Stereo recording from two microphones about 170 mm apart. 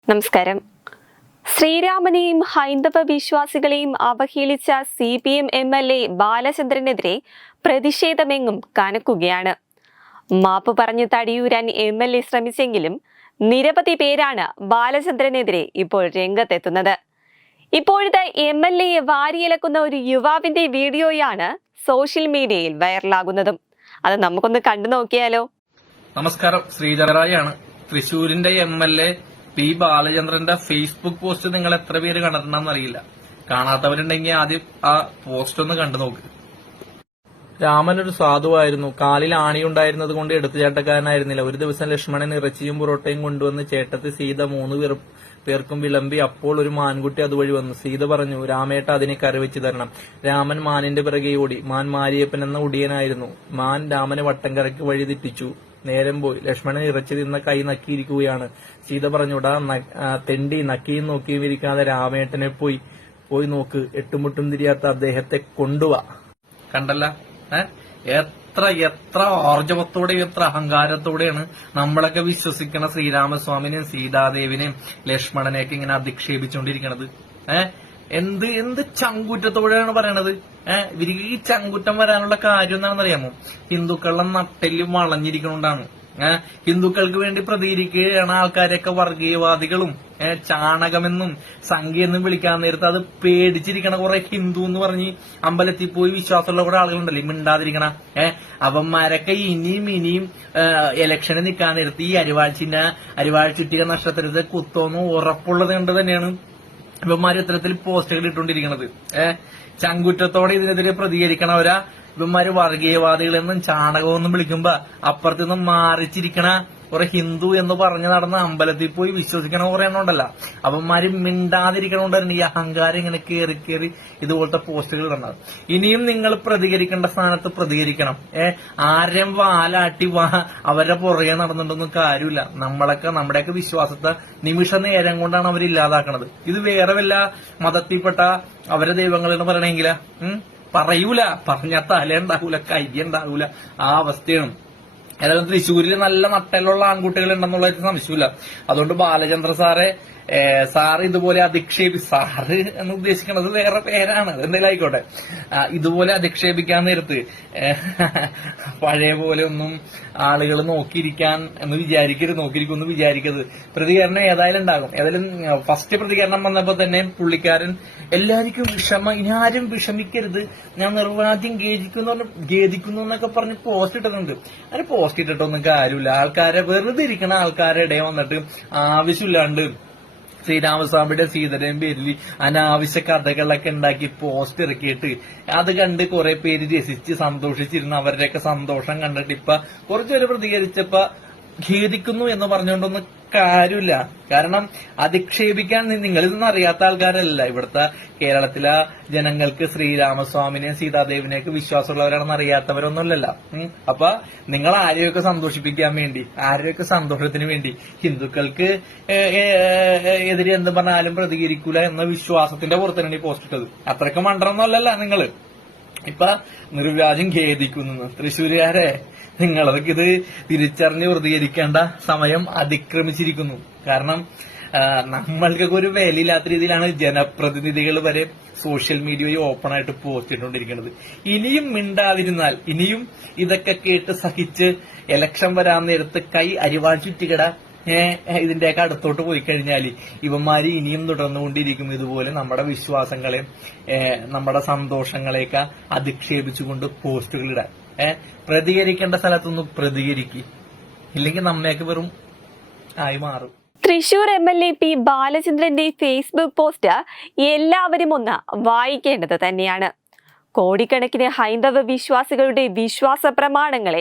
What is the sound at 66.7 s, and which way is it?
A man's voice, 10° right (ahead or behind).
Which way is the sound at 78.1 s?
15° right (ahead or behind).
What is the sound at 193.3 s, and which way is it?
Speech, 50° left (ahead or behind).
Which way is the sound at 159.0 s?
15° right (ahead or behind).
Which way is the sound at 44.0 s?
10° left (ahead or behind).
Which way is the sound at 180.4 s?
Centre (ahead or behind).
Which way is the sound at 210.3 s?
15° right (ahead or behind).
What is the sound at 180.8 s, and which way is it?
A man's voice, 15° right (ahead or behind).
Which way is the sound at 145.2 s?
10° right (ahead or behind).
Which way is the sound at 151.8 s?
55° left (ahead or behind).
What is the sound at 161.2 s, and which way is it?
Speech, 5° right (ahead or behind).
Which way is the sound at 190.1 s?
15° right (ahead or behind).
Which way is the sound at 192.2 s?
10° right (ahead or behind).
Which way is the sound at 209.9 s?
Centre (ahead or behind).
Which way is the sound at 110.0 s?
10° right (ahead or behind).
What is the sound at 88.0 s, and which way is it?
A man's voice, 15° right (ahead or behind).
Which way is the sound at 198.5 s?
55° left (ahead or behind).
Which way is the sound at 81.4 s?
15° right (ahead or behind).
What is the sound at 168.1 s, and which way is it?
A man's voice, 15° right (ahead or behind).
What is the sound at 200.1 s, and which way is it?
A man's voice, 15° right (ahead or behind).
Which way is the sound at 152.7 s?
10° right (ahead or behind).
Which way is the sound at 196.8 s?
55° left (ahead or behind).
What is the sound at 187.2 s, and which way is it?
A man's voice, 60° left (ahead or behind).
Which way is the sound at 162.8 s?
15° right (ahead or behind).